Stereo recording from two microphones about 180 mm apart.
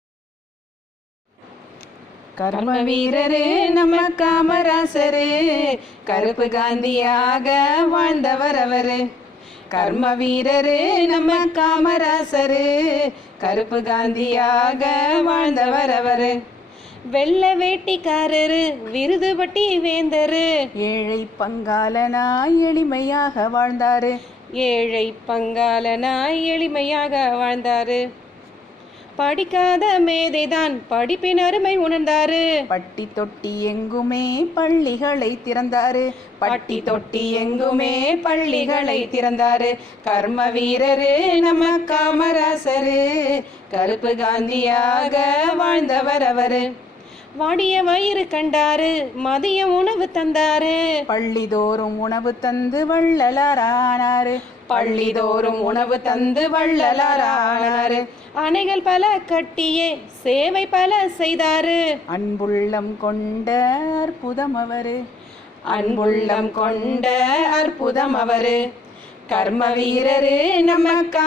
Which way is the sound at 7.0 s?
25° left (ahead or behind).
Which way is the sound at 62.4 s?
15° left (ahead or behind).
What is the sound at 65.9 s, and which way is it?
A man's voice, 15° left (ahead or behind).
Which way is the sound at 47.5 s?
Centre (ahead or behind).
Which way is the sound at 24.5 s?
Centre (ahead or behind).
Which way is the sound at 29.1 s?
Centre (ahead or behind).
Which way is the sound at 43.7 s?
5° left (ahead or behind).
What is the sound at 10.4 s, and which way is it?
Music, 20° left (ahead or behind).